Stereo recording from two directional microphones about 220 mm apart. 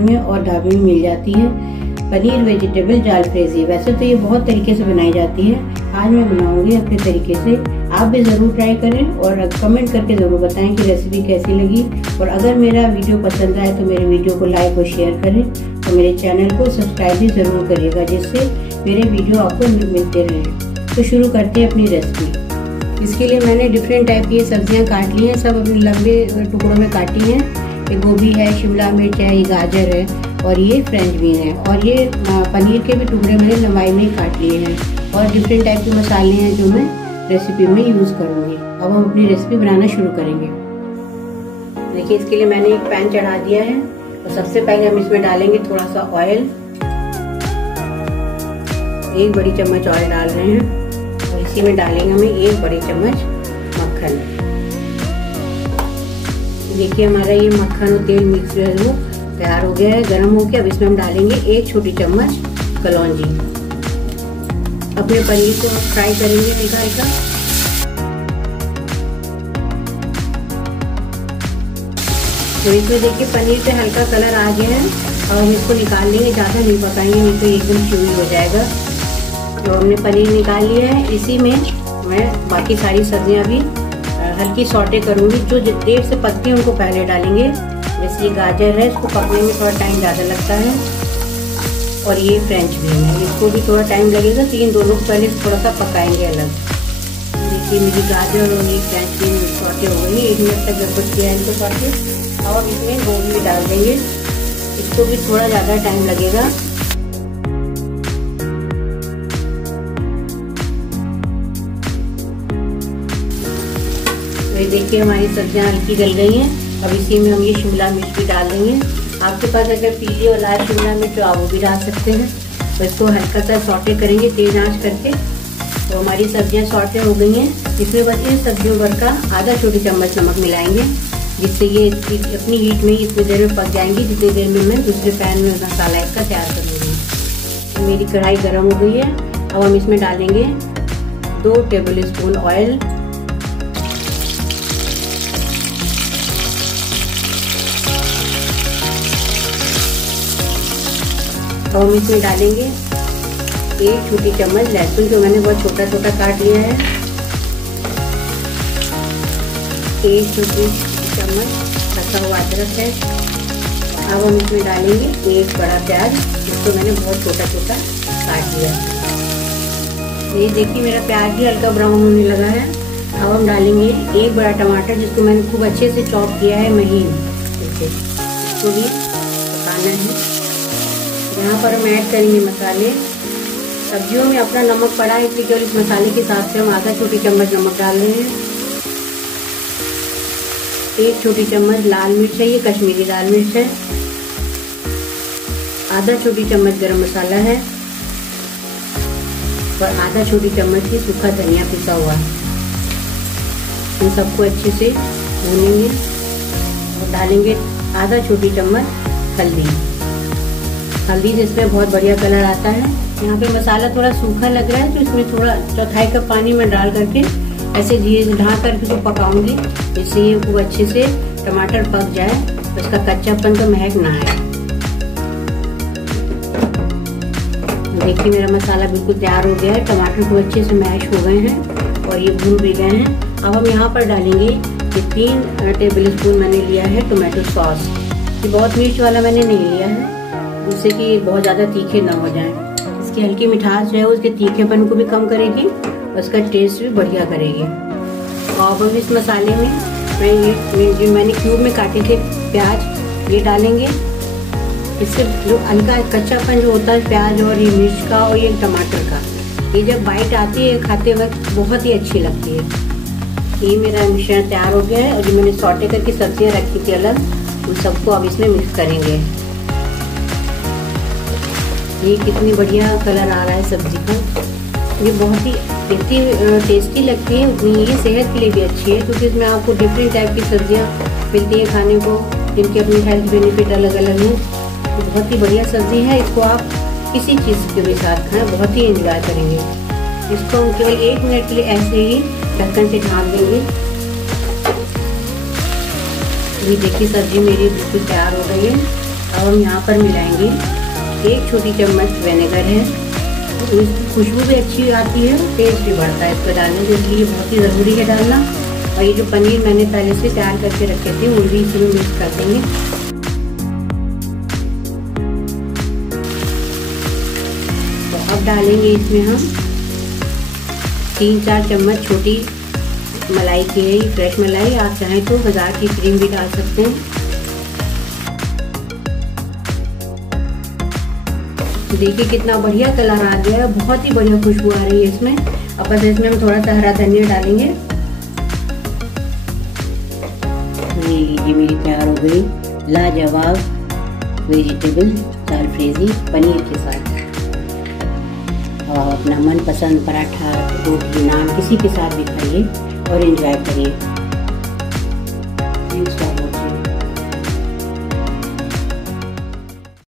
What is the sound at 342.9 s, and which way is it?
Speech, 30° left (ahead or behind).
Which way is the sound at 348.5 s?
Centre (ahead or behind).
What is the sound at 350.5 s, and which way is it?
Speech, centre (ahead or behind).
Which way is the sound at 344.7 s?
Centre (ahead or behind).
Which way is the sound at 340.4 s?
Centre (ahead or behind).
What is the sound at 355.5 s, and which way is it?
Music, centre (ahead or behind).